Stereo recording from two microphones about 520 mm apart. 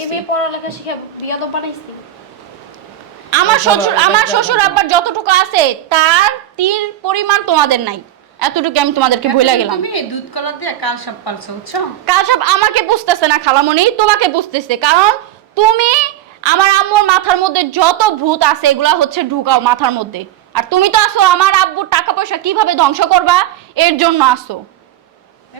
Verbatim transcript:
এই পড়ালেখা শিখাবো বিয়াদব বানাইছি আমার শ্বশুর আমার শ্বশুর আব্বার যতটুকু আছে তার তিন পরিমাণ তোমাদের নাই এতটুকু আমি তোমাদেরকে বইলা গেলাম তুমি দুধ কলা দিয়ে কাল সব পালছো বুঝছো কাল সব আমাকে বুঝতেছে না খালামণি তোমাকে বুঝতেছে কারণ তুমি আমার আম্মুর মাথার মধ্যে যত ভূত আছে এগুলা হচ্ছে ঢুকাও মাথার মধ্যে আর তুমি তো আসো আমার আব্বুর টাকা পয়সা কিভাবে ধ্বংস করবা এর জন্য আসো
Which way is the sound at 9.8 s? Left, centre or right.
Left.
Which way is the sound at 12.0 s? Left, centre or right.
Right.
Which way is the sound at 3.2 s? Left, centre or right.
Right.